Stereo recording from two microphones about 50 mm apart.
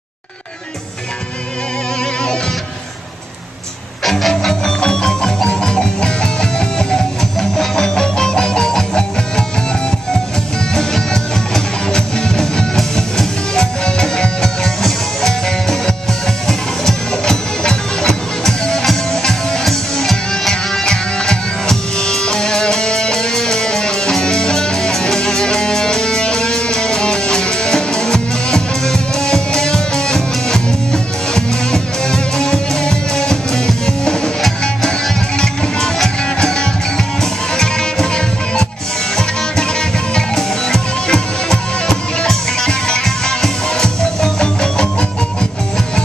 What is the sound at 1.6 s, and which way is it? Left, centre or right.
Music, centre.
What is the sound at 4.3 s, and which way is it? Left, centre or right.
Music, centre.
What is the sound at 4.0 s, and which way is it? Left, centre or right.
Music, centre.